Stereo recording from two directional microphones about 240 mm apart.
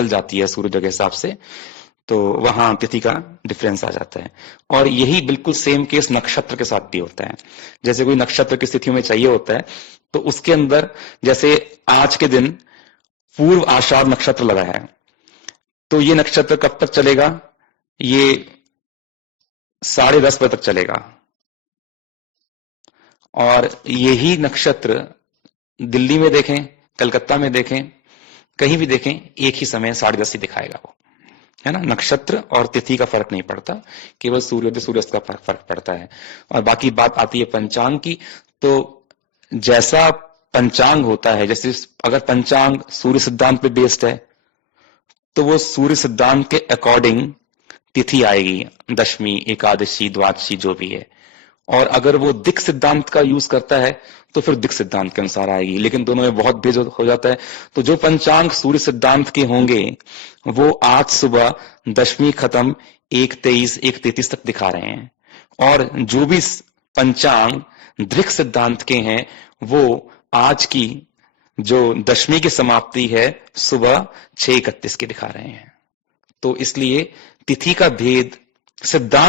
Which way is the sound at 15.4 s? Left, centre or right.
Left.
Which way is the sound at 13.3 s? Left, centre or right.
Left.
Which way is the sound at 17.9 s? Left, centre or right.
Left.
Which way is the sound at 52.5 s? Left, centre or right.
Left.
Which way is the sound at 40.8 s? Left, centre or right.
Left.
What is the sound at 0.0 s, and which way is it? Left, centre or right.
Speech, left.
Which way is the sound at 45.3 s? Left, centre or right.
Left.